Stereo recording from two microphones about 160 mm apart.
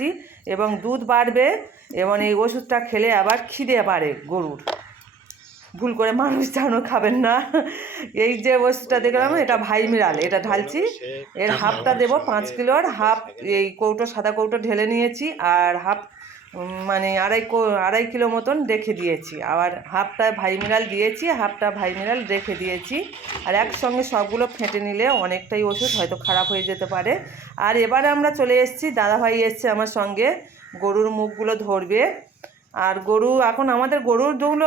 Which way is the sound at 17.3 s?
15° right (ahead or behind).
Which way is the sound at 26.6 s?
15° right (ahead or behind).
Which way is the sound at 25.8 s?
5° left (ahead or behind).